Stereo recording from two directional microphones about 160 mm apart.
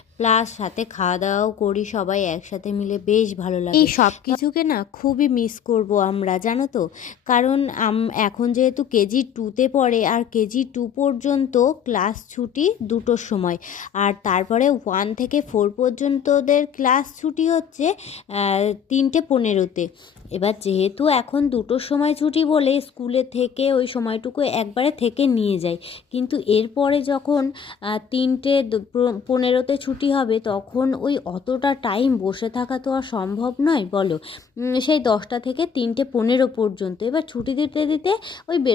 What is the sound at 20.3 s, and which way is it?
Speech, 40° left (ahead or behind).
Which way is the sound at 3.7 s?
70° left (ahead or behind).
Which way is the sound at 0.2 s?
45° left (ahead or behind).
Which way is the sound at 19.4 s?
50° left (ahead or behind).